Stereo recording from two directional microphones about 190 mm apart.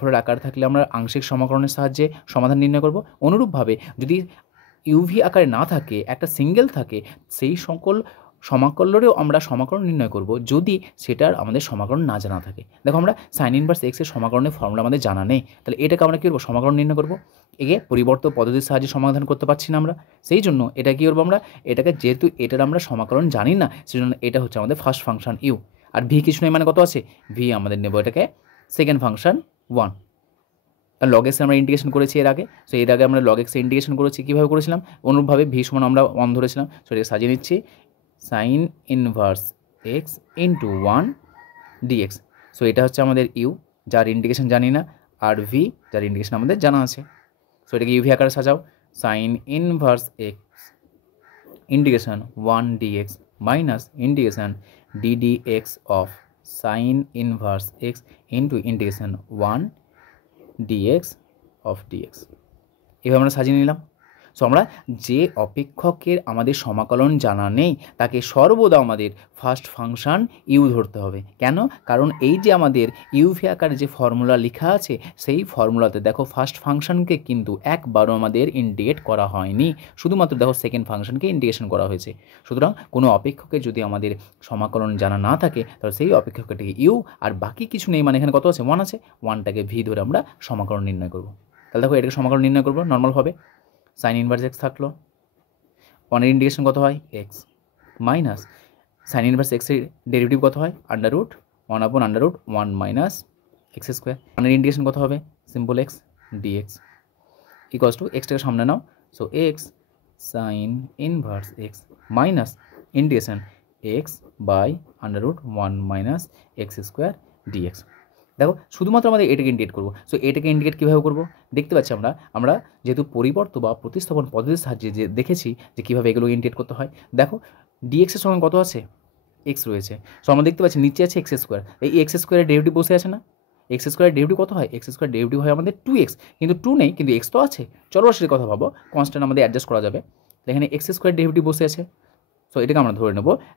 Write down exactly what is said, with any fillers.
অক্ষরের আকার থাকলে আমরা আংশিক সমাকলনের সাহায্যে সমাধান নির্ণয় করব। অনুরূপভাবে যদি ইউভি আকারে না থাকে, একটা সিঙ্গেল থাকে, সেই সকল সমাকলনেরও আমরা সমাকলন নির্ণয় করব যদি সেটার আমাদের সমাকলন না জানা থাকে। দেখো আমরা সাইন ইনভার্স এক্সের সমাকলনের ফর্মুলা আমাদের জানা নেই, তাহলে এটাকে আমরা কী করবো, সমাকলন নির্ণয় করবো। একে পরিবর্তন পদ্ধতির সাহায্যে সমাধান করতে পারছি না আমরা, সেই জন্য এটা কী করবো আমরা, এটাকে যেহেতু এটার আমরা সমাকলন জানি না, সেই জন্য এটা হচ্ছে আমাদের first function you, R V কিছু নেই মানে কত আছে, ভি আমাদের নেব এটাকে সেকেন্ড ফাংশন ওয়ান। লগ এক্সে আমরা ইন্টিগ্রেশন করেছি এর আগে, সো এর আগে আমরা লগ এক্সে ইন্টিগ্রেশন করেছি, কীভাবে করেছিলাম, অনুরূপভাবে ভি সমান আমরা ওয়ান ধরেছিলাম। সো এটাকে সাজিয়ে নিচ্ছি sign inverse x into one dx. So এটা হচ্ছে আমাদের ইউ, যার ইন্টিগ্রেশন জানি না, আর ভি যার ইন্টিগ্রেশন আমাদের জানা আছে। সো এটাকে ইউভি আকারে সাজাও, sign inverse x integration one dx minus integration D D x of sign inverse x into integration one dx of dx. এভাবে আমরা সাজিয়ে নিলাম। সো আমরা যে অপেক্ষকের আমাদের সমাকলন জানা নেই তাকে সর্বদা আমাদের ফার্স্ট ফাংশন ইউ ধরতে হবে। কেন? কারণ এই যে আমাদের ইউভি আকারে যে ফর্মুলা লেখা আছে সেই ফর্মুলাতে দেখো ফার্স্ট ফাংশনকে কিন্তু একবারও আমাদের ইন্টিগ্রেট করা হয়নি, শুধুমাত্র দেখো সেকেন্ড ফাংশনকে ইন্টিগ্রেশন করা হয়েছে। সুতরাং কোনো অপেক্ষকের যদি আমাদের সমাকলন জানা না থাকে তাহলে সেই অপেক্ষকটিকে ইউ, আর বাকি কিছু নেই মানে এখানে কত আছে, ওয়ান আছে, ওয়ানটাকে ভি ধরে আমরা সমাকলন নির্ণয় করব। তাহলে দেখো এটাকে সমাকলন নির্ণয় করবো নর্মালভাবে, সাইন ইনভার্স এক্স থাকলো, ওয়ানের ইন্টিগ্রেশন কত হয় এক্স মাইনাস সাইন ইনভার্স এক্সের ডেরিভেটিভ কত হয় under root one upon under root one minus x square, ওয়ানের ইন্টিগ্রেশন কত হবে simple x dx equals to এক্সটাকে সামনে নাও, so x sign inverse x minus integration x by under root one minus x square dx. দেখো শুধুমাত্র আমাদের এটাকে indicate করবো। So এটাকে ইন্ডিকেট কীভাবে করবো দেখতে পাচ্ছি আমরা আমরা যেহেতু পরিবর্তন বা প্রতিস্থাপন পদ্ধতির সাহায্যে যে দেখেছি যে কীভাবে এগুলো ইন্ডিকেট করতে হয়। দেখো ডিএক্সের সঙ্গে কত আছে, এক্স রয়েছে। সো আমরা দেখতে পাচ্ছি নিচে আছে এক্স স্কোয়ার, এই এক্স স্কোয়ারের ডেরিভেটিভ বসে আছে না, এক্স স্কোয়ারের ডেরিভেটিভ কত হয়, এক্স স্কোয়ার ডেরিভেটিভ হয় আমাদের টু এক্স, কিন্তু টু নেই কিন্তু এক্স তো আছে, চলরাশির কথা ভাবো, কনস্ট্যান্ট আমাদের অ্যাডজাস্ট করা যাবে। এখানে এক্স স্কোয়ার ডেরিভেটিভ বসে আছে, সো এটাকে আমরা ধরে নেব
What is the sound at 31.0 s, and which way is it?
Speech, 40° left (ahead or behind).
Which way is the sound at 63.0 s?
40° left (ahead or behind).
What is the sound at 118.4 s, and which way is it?
Speech, 40° left (ahead or behind).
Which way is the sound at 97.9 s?
50° left (ahead or behind).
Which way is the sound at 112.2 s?
50° left (ahead or behind).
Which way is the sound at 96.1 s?
45° left (ahead or behind).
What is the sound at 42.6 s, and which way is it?
Speech, 50° left (ahead or behind).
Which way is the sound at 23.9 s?
40° left (ahead or behind).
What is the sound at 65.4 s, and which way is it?
Speech, 50° left (ahead or behind).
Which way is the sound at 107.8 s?
45° left (ahead or behind).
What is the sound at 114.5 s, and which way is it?
Speech, 50° left (ahead or behind).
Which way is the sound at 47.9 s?
40° left (ahead or behind).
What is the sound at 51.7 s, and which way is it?
Speech, 45° left (ahead or behind).